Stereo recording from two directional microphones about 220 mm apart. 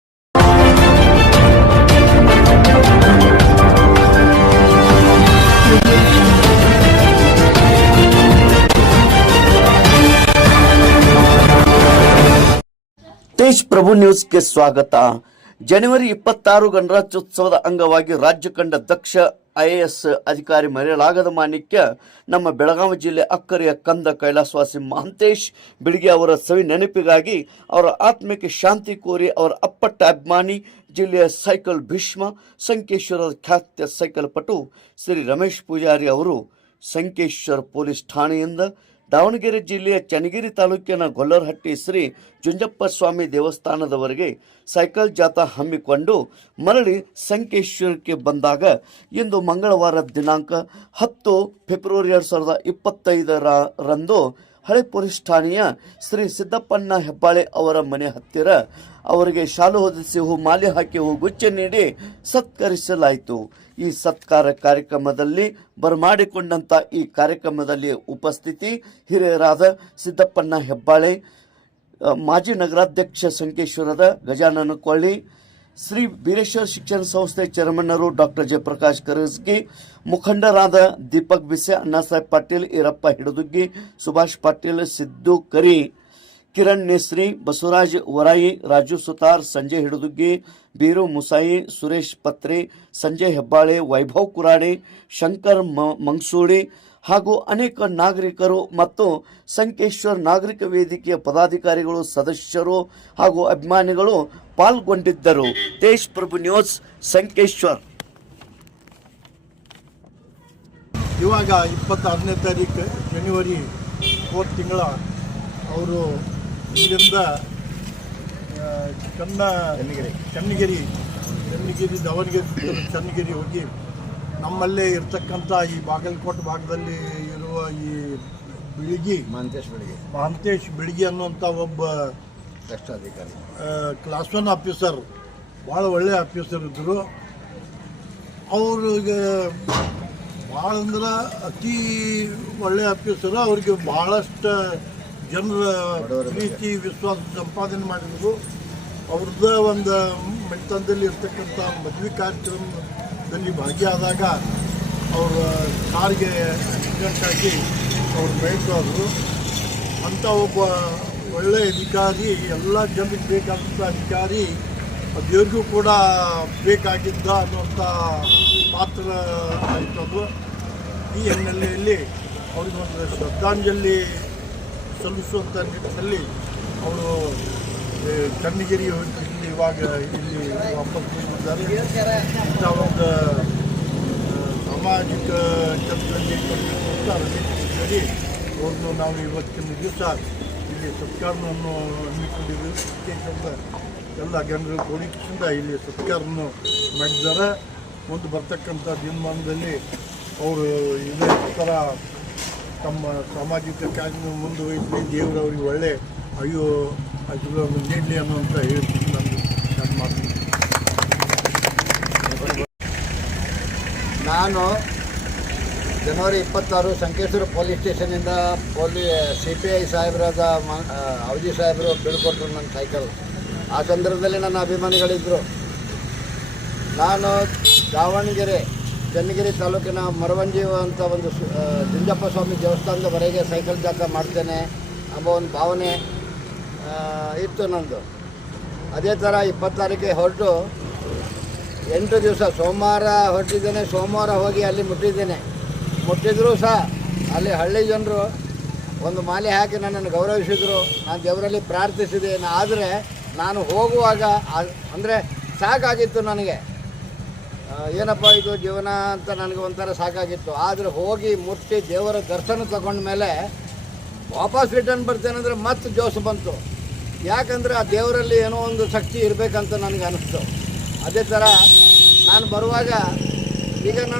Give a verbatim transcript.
ದೇಶ್ ಪ್ರಭು ನ್ಯೂಸ್ಗೆ ಸ್ವಾಗತ. ಜನವರಿ ಇಪ್ಪತ್ತಾರು ಗಣರಾಜ್ಯೋತ್ಸವದ ಅಂಗವಾಗಿ ರಾಜ್ಯ ಕಂಡ ದಕ್ಷ ಐಎಎಸ್ ಅಧಿಕಾರಿ ಮರೆಯಲಾಗದ ಮಾಣಿಕ್ಯ ನಮ್ಮ ಬೆಳಗಾವಿ ಜಿಲ್ಲೆ ಅಕ್ಕರೆಯ ಕಂದ ಕೈಲಾಸವಾಸಿ ಮಹಾಂತೇಶ್ ಬಿಳಿಗಿ ಅವರ ಸವಿ ನೆನಪಿಗಾಗಿ ಅವರ ಆತ್ಮಕ್ಕೆ ಶಾಂತಿ ಕೋರಿ ಅವರ ಅಪ್ಪಟ್ಟ ಅಭಿಮಾನಿ ಜಿಲ್ಲೆಯ ಸೈಕಲ್ ಭೀಷ್ಮ ಸಂಕೇಶ್ವರದ ಖ್ಯಾತ ಸೈಕಲ್ ಪಟು ಶ್ರೀ ರಮೇಶ್ ಪೂಜಾರಿ ಅವರು ಸಂಕೇಶ್ವರ ಪೊಲೀಸ್ ಠಾಣೆಯಿಂದ ದಾವಣಗೆರೆ ಜಿಲ್ಲೆಯ ಚನ್ನಗಿರಿ ತಾಲೂಕಿನ ಗೊಲ್ಲರಹಟ್ಟಿ ಶ್ರೀ ಜುಂಜಪ್ಪ ಸ್ವಾಮಿ ದೇವಸ್ಥಾನದವರೆಗೆ ಸೈಕಲ್ ಜಾಥಾ ಹಮ್ಮಿಕೊಂಡು ಮರಳಿ ಸಂಕೇಶ್ವರಕ್ಕೆ ಬಂದಾಗ ಇಂದು ಮಂಗಳವಾರ ದಿನಾಂಕ ಹತ್ತು ಫೆಬ್ರವರಿ ಎರಡು ಸಾವಿರದ ಇಪ್ಪತ್ತೈದರಂದು ಹಳೆ ಪೊಲೀಸ್ ಠಾಣೆಯ ಶ್ರೀ ಸಿದ್ದಪ್ಪಣ್ಣ ಹೆಬ್ಬಾಳೆ ಅವರ ಮನೆ ಹತ್ತಿರ ಅವರಿಗೆ ಶಾಲು ಹೊದಿಸಿ ಹೂ ಮಾಲೆ ಹಾಕಿ ಹೂಗುಚ್ಚೆ ನೀಡಿ ಸತ್ಕರಿಸಲಾಯಿತು. ಈ ಸತ್ಕಾರ ಕಾರ್ಯಕ್ರಮದಲ್ಲಿ ಬರಮಾಡಿಕೊಂಡಂತ ಈ ಕಾರ್ಯಕ್ರಮದಲ್ಲಿ ಉಪಸ್ಥಿತಿ ಹಿರಿಯರಾದ ಸಿದ್ದಪ್ಪಣ್ಣ ಹೆಬ್ಬಾಳೆ, ಮಾಜಿ ನಗರಾಧ್ಯಕ್ಷ ಸಂಕೇಶ್ವರದ ಗಜಾನನ ಕೊಳ್ಳಿ, ಶ್ರೀ ಬೀರೇಶ್ವರ ಶಿಕ್ಷಣ ಸಂಸ್ಥೆ ಚೇರ್ಮನ್ನರು ಡಾಕ್ಟರ್ ಜಯಪ್ರಕಾಶ್ ಕರಸ್ಗಿ, ಮುಖಂಡರಾದ ದೀಪಕ್ ಬಿಸೆ, ಅಣ್ಣಾಸಾಹೇಬ್ ಪಾಟೀಲ್, ಈರಪ್ಪ ಹಿಡದುಗ್ಗಿ, ಸುಭಾಷ್ ಪಾಟೀಲ್, ಸಿದ್ದು ಕರಿ, ಕಿರಣ್ ನೇಸ್ರಿ, ಬಸವರಾಜ್ ವರಾಯಿ, ರಾಜು ಸುತಾರ್, ಸಂಜಯ್ ಹಿಡದುಗ್ಗಿ, ಬೀರು ಮುಸಾಯಿ, ಸುರೇಶ್ ಪತ್ರೆ, ಸಂಜಯ್ ಹೆಬ್ಬಾಳೆ, ವೈಭವ್ ಕುರಾಡೆ, ಶಂಕರ್ ಮಂಗಸೂಳಿ ಹಾಗೂ ಅನೇಕ ನಾಗರಿಕರು ಮತ್ತು ಸಂಕೇಶ್ವರ ನಾಗರಿಕ ವೇದಿಕೆಯ ಪದಾಧಿಕಾರಿಗಳು, ಸದಸ್ಯರು ಹಾಗೂ ಅಭಿಮಾನಿಗಳು ಪಾಲ್ಗೊಂಡಿದ್ದರು. ದೇಶ್ ಪ್ರಭು ನ್ಯೂಸ್ ಸಂಕೇಶ್ವರ್. ಇವಾಗ ಇಪ್ಪತ್ತಾರನೇ ತಾರೀಕು ಜನವರಿ ಹೋದ ತಿಂಗಳ ಅವರು ಇಲ್ಲಿಂದ ಕನ್ನ ಚನ್ನಗಿರಿ ಚನ್ನಗಿರಿ ಚನ್ನಗಿರಿ ದಾವಣಗೆರೆ ಚನ್ನಗಿರಿ ಹೋಗಿ ನಮ್ಮಲ್ಲೇ ಇರ್ತಕ್ಕಂಥ ಈ ಬಾಗಲಕೋಟೆ ಭಾಗದಲ್ಲಿ ಇರುವ ಈ ಬಿಳಿಗಿ ಮಹಾಂತೇಶ್ ಬಿಳಿಗಿ ಮಹಾಂತೇಶ್ ಬಿಳಿಗಿ ಅನ್ನುವಂಥ ಒಬ್ಬ ಅಧಿಕಾರಿ, ಕ್ಲಾಸ್ ಒನ್ ಆಫೀಸರ್, ಭಾಳ ಒಳ್ಳೆಯ ಆಫೀಸರ್ ಇದ್ದರು. ಅವ್ರಿಗೆ ಭಾಳ ಅಂದ್ರೆ ಅತಿ ಒಳ್ಳೆಯ ಆಫೀಸರು. ಅವ್ರಿಗೆ ಭಾಳಷ್ಟು ಜನರ ಪ್ರೀತಿ ವಿಶ್ವಾಸ ಸಂಪಾದನೆ ಮಾಡಿದ್ರು. ಅವ್ರದ್ದೇ ಒಂದು ಮನೆತನದಲ್ಲಿ ಇರ್ತಕ್ಕಂಥ ಮದುವೆ ಕಾರ್ಯಕ್ರಮದಲ್ಲಿ ಭಾಗಿಯಾದಾಗ ಅವರ ಕಾರ್ಗೆ ಆಕ್ಸಿಡೆಂಟ್ ಆಗಿ ಅವ್ರು ಮೈಟೋದ್ರು. ಅಂಥ ಒಬ್ಬ ಒಳ್ಳೆಯ ಅಧಿಕಾರಿ, ಎಲ್ಲ ಜನರಿಗೆ ಬೇಕಾದಂಥ ಅಧಿಕಾರಿ, ದೇವ್ರಿಗೂ ಕೂಡ ಬೇಕಾಗಿದ್ದ ಅನ್ನುವಂಥ ಪಾತ್ರ ಆಯ್ತದು. ಈ ಹಿನ್ನೆಲೆಯಲ್ಲಿ ಅವ್ರಿಗೊಂದು ಶ್ರದ್ಧಾಂಜಲಿ ಸಲ್ಲಿಸುವಂಥ ನಿಟ್ಟಿನಲ್ಲಿ ಅವರು ಚನ್ನಗಿರಿ ಇಲ್ಲಿ ಇವಾಗ ಇಲ್ಲಿ ವಾಪಸ್ ಬಂದಿದ್ದಾರೆ. ಇಂಥ ಒಂದು ಸಾಮಾಜಿಕ ಕೆಲಸದಲ್ಲಿ ತೊಡಗಿರುವಂಥ ರಮೇಶ್ ಅವ್ರನ್ನು ನಾವು ಇವತ್ತಿನ ದಿವಸ ಇಲ್ಲಿ ಸತ್ಕಾರವನ್ನು ಹಮ್ಮಿಕೊಂಡಿದ್ದೀವಿ. ಎಲ್ಲ ಜನರು ಕೂಡಿಸಿಂದ ಇಲ್ಲಿ ಸತ್ಕಾರವನ್ನು ಮಾಡಿದ್ದಾರೆ. ಮುಂದೆ ಬರ್ತಕ್ಕಂಥ ದಿನಮಾನದಲ್ಲಿ ಅವರು ಇದೇ ಥರ ತಮ್ಮ ಸಾಮಾಜಿಕ ಕಾರ್ಯ ಮುಂದುವರಿಸಿ ದೇವರು ಅವರಿಗೆ ಒಳ್ಳೆ ಅಯ್ಯೋ ಆಶೀರ್ವಾದ ನೀಡಲಿ ಅನ್ನುವಂಥ ಹೇಳ್ತೀನಿ ನಾನು ನಾನು ಮಾಡ್ತೀನಿ. ನಾನು ಜನವರಿ ಇಪ್ಪತ್ತಾರು Sankeshwar police ಸ್ಟೇಷನಿಂದ ಪೊಲೀ C P I ಸಾಹೇಬರಾದ ಅವಧಿ ಸಾಹೇಬರು ಬೀಳ್ಕೊಟ್ರು ನನ್ನ ಸೈಕಲ್. ಆ ಸಂದರ್ಭದಲ್ಲಿ ನನ್ನ ಅಭಿಮಾನಿಗಳಿದ್ದರು. ನಾನು ದಾವಣಗೆರೆ ಚನ್ನಗಿರಿ ತಾಲೂಕಿನ ಮರವಂಜಿ ಅಂತ ಒಂದು ಜುಂಜಪ್ಪ ಸ್ವಾಮಿ ದೇವಸ್ಥಾನದವರೆಗೆ ಸೈಕಲ್ ಜಾಥಾ ಮಾಡ್ತೇನೆ ಎಂಬ ಒಂದು ಭಾವನೆ ಇತ್ತು ನನ್ನದು. ಅದೇ ಥರ ಇಪ್ಪತ್ತಾರಕ್ಕೆ ಹೊರಟು ಎಂಟು ದಿವಸ ಸೋಮವಾರ ಹೊರಟಿದ್ದೇನೆ. ಸೋಮವಾರ ಹೋಗಿ ಅಲ್ಲಿ ಮುಟ್ಟಿದ್ದೇನೆ. ಮುಟ್ಟಿದ್ರೂ ಸಹ ಅಲ್ಲಿ ಹಳ್ಳಿ ಜನರು ಒಂದು ಮಾಲೆ ಹಾಕಿ ನನ್ನನ್ನು ಗೌರವಿಸಿದರು. ನಾನು ದೇವರಲ್ಲಿ ಪ್ರಾರ್ಥಿಸಿದೆ. ಆದರೆ ನಾನು ಹೋಗುವಾಗ ಅಂದರೆ ಸಾಕಾಗಿತ್ತು ನನಗೆ. ಏನಪ್ಪ ಇದು ಜೀವನ ಅಂತ ನನಗೆ ಒಂಥರ ಸಾಕಾಗಿತ್ತು. ಆದರೆ ಹೋಗಿ ಮುಟ್ಟಿ ದೇವರ ದರ್ಶನ ತಗೊಂಡ ಮೇಲೆ ವಾಪಸ್ ರಿಟರ್ನ್ ಬರ್ತೇನೆಂದರೆ ಮತ್ತೆ ಜೋಶ್ ಬಂತು. ಯಾಕಂದರೆ ಆ ದೇವರಲ್ಲಿ ಏನೋ ಒಂದು ಶಕ್ತಿ ಇರಬೇಕಂತ ನನಗೆ ಅನ್ನಿಸ್ತು. ಅದೇ ಥರ ನಾನು ಬರುವಾಗ ಈಗ ನಾನು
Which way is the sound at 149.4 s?
15° left (ahead or behind).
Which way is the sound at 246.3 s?
Centre (ahead or behind).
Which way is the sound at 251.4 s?
Centre (ahead or behind).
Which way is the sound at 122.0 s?
20° left (ahead or behind).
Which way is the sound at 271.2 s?
Centre (ahead or behind).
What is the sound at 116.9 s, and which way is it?
Speech, 20° left (ahead or behind).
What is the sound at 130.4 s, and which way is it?
A man's voice, 15° left (ahead or behind).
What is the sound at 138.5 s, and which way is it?
Speech, 15° left (ahead or behind).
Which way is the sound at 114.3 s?
15° left (ahead or behind).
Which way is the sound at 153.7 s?
15° left (ahead or behind).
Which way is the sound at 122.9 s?
15° left (ahead or behind).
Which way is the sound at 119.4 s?
15° left (ahead or behind).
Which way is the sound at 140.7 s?
15° left (ahead or behind).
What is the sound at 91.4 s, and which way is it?
Speech, 25° right (ahead or behind).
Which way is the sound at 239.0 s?
Centre (ahead or behind).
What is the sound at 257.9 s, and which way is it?
Speech, centre (ahead or behind).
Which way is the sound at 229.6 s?
Centre (ahead or behind).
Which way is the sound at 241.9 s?
Centre (ahead or behind).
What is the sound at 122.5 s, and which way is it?
Speech, 5° right (ahead or behind).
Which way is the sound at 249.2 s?
Centre (ahead or behind).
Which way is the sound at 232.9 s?
Centre (ahead or behind).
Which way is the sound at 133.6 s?
15° left (ahead or behind).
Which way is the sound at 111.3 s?
20° left (ahead or behind).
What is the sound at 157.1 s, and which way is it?
Speech, 40° right (ahead or behind).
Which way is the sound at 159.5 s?
30° left (ahead or behind).